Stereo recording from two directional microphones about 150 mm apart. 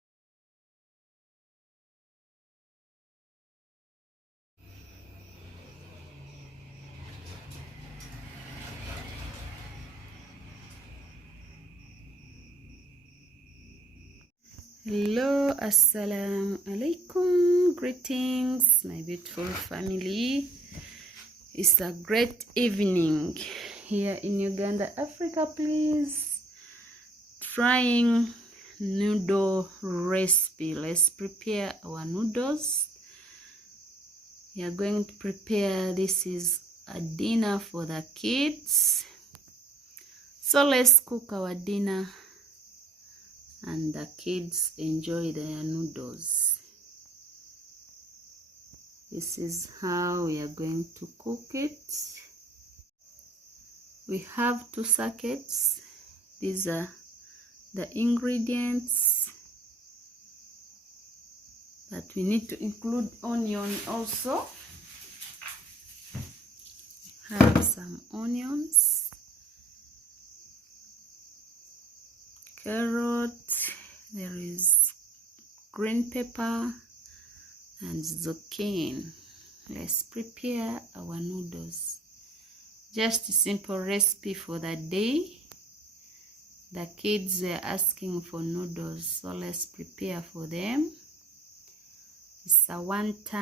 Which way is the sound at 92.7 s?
5° right (ahead or behind).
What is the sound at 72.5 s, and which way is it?
Speech, 15° left (ahead or behind).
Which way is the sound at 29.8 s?
5° right (ahead or behind).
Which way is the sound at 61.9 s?
10° left (ahead or behind).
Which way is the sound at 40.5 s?
Centre (ahead or behind).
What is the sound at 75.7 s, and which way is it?
Speech, 10° left (ahead or behind).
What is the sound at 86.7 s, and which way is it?
A woman's voice, 5° right (ahead or behind).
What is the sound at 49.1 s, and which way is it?
Speech, 20° right (ahead or behind).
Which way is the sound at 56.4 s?
10° left (ahead or behind).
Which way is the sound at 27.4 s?
10° left (ahead or behind).